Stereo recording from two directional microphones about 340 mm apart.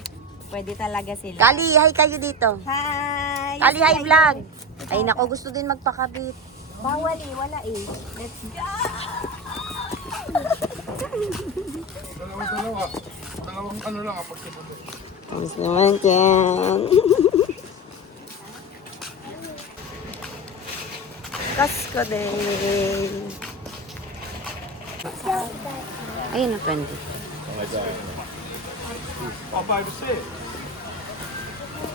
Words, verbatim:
Pwede talaga sila. Kali, hi kayo dito. Hi! Kali, hi vlog. Ay nako, gusto din magpakabit. Bawal eh, wala eh. Let's go! Dalawa, dalawa. Dalawang ano lang kapag kipulit. Ayos naman yan. Kasko din. Ayun na, twenty. Oh my God. Oh, five to six.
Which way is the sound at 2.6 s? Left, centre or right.
Centre.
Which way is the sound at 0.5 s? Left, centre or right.
Centre.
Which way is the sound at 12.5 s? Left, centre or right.
Centre.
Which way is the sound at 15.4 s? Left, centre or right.
Centre.